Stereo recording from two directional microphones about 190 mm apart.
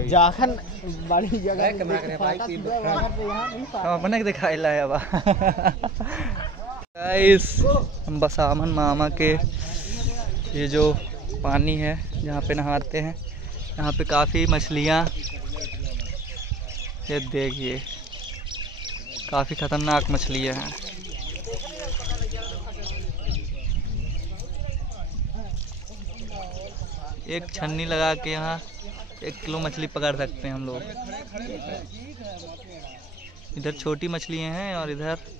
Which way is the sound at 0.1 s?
30° left (ahead or behind).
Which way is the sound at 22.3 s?
30° right (ahead or behind).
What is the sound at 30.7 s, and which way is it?
Speech, 60° right (ahead or behind).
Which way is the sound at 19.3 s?
Centre (ahead or behind).